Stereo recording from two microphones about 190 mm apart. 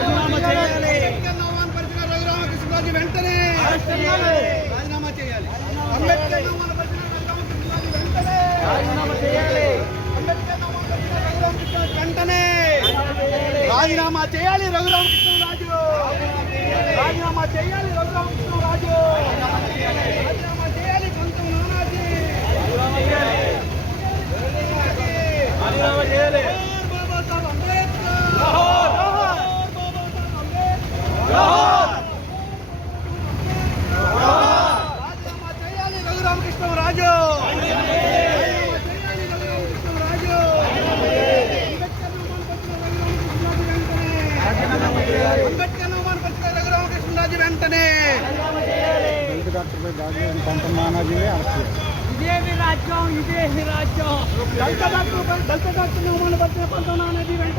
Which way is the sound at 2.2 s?
55° right (ahead or behind).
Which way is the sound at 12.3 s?
40° right (ahead or behind).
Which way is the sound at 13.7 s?
15° right (ahead or behind).